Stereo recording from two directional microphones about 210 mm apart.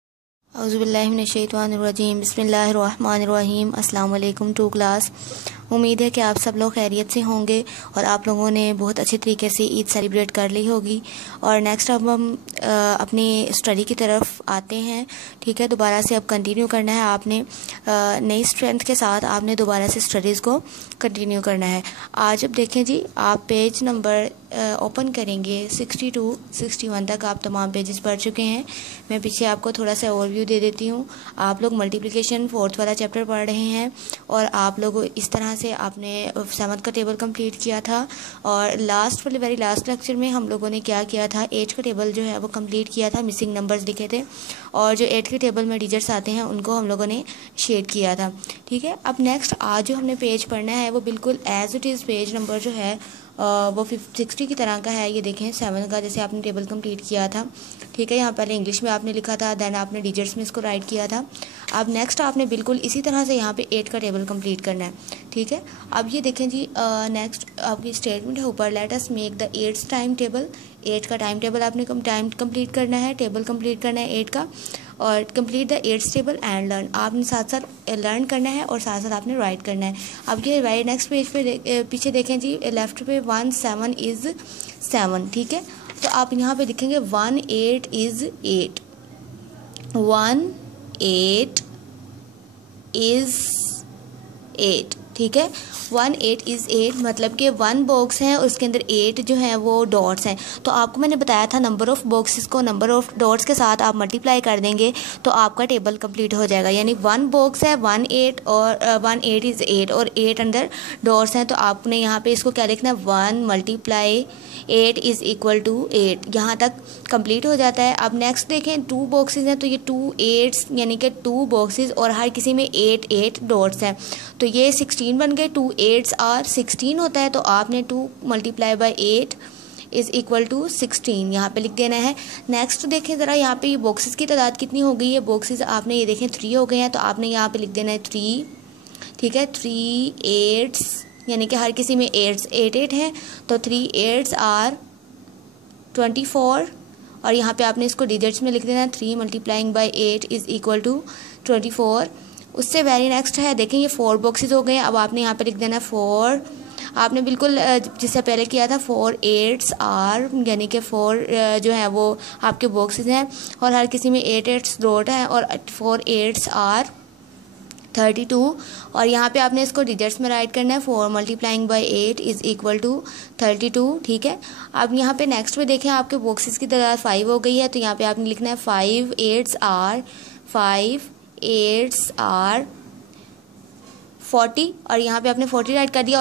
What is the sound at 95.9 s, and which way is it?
A woman's voice, 25° right (ahead or behind).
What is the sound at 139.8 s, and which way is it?
A woman's voice, 25° right (ahead or behind).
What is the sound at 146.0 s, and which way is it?
A woman's voice, 25° right (ahead or behind).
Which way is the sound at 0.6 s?
50° right (ahead or behind).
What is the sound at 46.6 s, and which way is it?
A woman's voice, 40° right (ahead or behind).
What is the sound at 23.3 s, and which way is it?
A woman's voice, 40° right (ahead or behind).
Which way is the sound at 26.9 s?
35° right (ahead or behind).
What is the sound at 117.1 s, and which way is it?
A woman's voice, 35° right (ahead or behind).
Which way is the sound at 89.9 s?
25° right (ahead or behind).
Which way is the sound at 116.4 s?
35° right (ahead or behind).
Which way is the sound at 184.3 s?
25° right (ahead or behind).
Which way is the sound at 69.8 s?
25° right (ahead or behind).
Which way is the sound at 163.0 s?
30° right (ahead or behind).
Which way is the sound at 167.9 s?
25° right (ahead or behind).